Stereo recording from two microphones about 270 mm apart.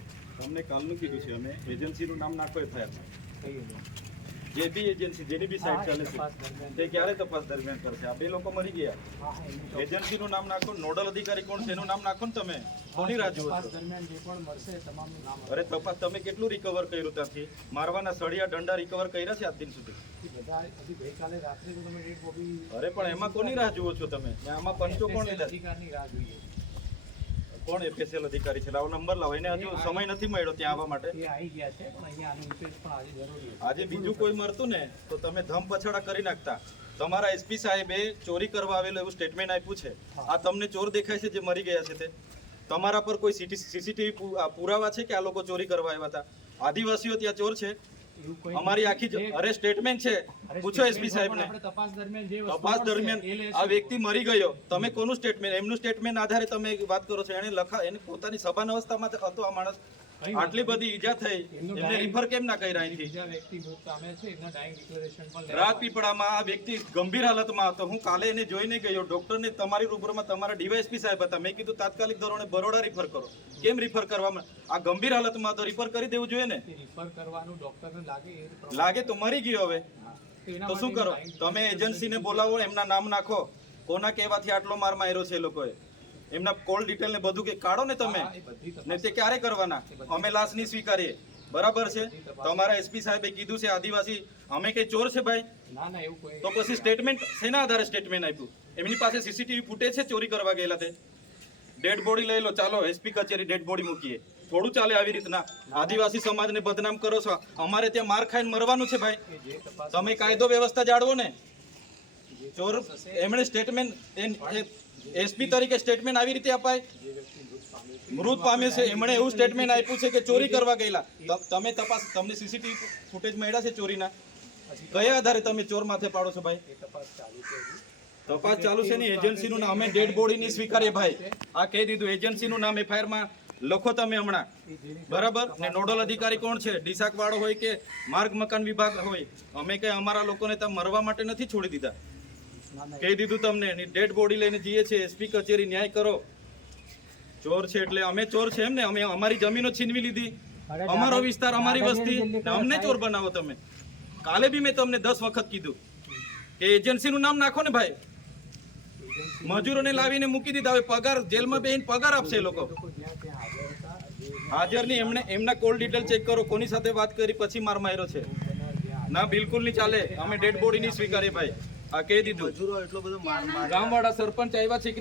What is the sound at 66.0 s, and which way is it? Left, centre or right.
A man's voice, centre.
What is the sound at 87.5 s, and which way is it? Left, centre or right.
A man's voice, centre.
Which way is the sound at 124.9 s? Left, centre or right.
Centre.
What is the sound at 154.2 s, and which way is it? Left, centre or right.
A man's voice, centre.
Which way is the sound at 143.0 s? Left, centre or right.
Centre.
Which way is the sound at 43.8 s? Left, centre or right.
Centre.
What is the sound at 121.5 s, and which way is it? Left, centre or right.
Speech, centre.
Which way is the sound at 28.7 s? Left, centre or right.
Centre.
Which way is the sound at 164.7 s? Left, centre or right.
Centre.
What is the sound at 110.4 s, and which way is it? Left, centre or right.
A man's voice, centre.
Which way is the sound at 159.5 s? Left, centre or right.
Centre.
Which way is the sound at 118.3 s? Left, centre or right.
Centre.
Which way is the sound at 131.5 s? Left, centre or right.
Centre.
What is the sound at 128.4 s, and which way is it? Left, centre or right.
A man's voice, left.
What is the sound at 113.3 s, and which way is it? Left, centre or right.
A man's voice, centre.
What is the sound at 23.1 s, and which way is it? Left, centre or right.
A man's voice, centre.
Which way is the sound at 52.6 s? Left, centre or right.
Centre.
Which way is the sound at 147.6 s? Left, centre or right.
Centre.